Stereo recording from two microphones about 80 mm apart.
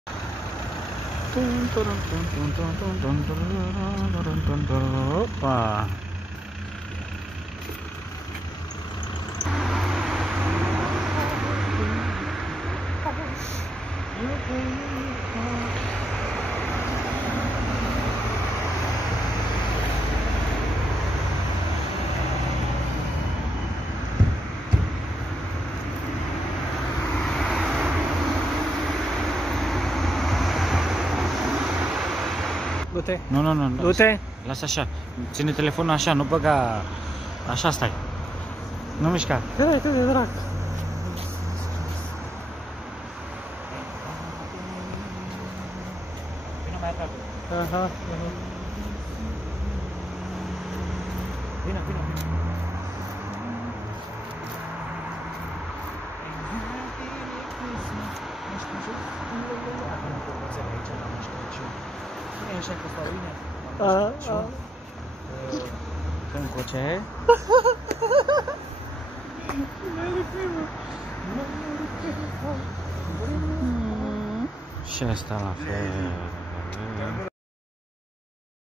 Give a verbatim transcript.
Opa. Du-te. Nu, nu, nu. Du-te. Lasă așa. Ține telefonul așa, nu băga. Așa stai. Nu mișca. Te dai, te de drag. Vino mai aproape. Aha. Vino, vino, vino. Așa că stau bine. Când coce? Și asta la fel.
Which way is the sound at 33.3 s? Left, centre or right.
Centre.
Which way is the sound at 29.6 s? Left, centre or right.
Centre.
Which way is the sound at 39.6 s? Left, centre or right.
Left.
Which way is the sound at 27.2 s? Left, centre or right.
Centre.